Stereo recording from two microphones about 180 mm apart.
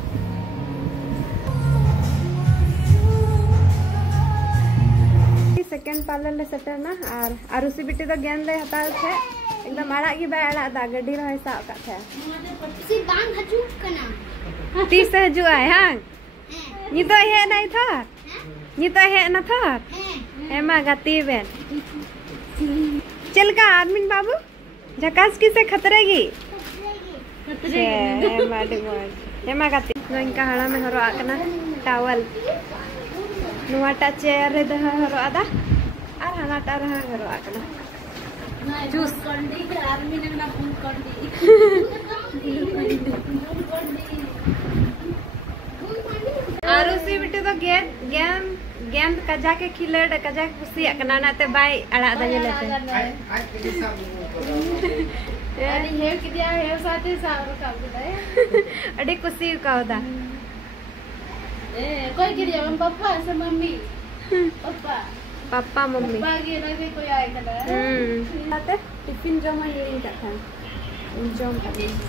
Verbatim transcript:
second parlour ले सेटरना और आरुषि बिटी तो गेंद ले हताल थे एकदम आड़ा की बाय आड़ा दा गड्डी रहे साब का थे सी बांग हजू कना तीस से हजू आए हां नी तो हे नहीं था नी तो हे ना था एमा गति बेन चल का आदमी बाबू झकास की से खतरेगी खतरेगी एमा डिमोज एमा गति इनका हड़ा में हरो आकना टावल नुआटा चेयर रे दह हरो आदा और हनाटा रहा हरो आकना जूस कंडी के आदमी ने ना फूल कंडी फूल कंडी आरुषि बिटी तो गेंद गेंद गेंद कजा के खिलड़ कजा कुसी अकना नाते बाय अड़ा दे लेते यानी हेर के दिया हेर साथे सावर का बुदाय अडे कुसी का होदा ए कोई गिरिया हम पापा से mummy papa papa mummy papa के लगे कोई आए कदा हम्म आते टिफिन जमा हिरिंग का था जम का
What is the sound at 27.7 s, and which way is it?
A woman's voice, 5° left (ahead or behind).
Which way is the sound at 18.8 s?
10° left (ahead or behind).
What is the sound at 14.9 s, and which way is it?
A woman's voice, 10° left (ahead or behind).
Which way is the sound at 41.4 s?
25° left (ahead or behind).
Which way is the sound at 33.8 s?
5° right (ahead or behind).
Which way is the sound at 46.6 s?
Centre (ahead or behind).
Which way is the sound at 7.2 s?
5° left (ahead or behind).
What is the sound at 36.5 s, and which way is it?
Speech, 10° right (ahead or behind).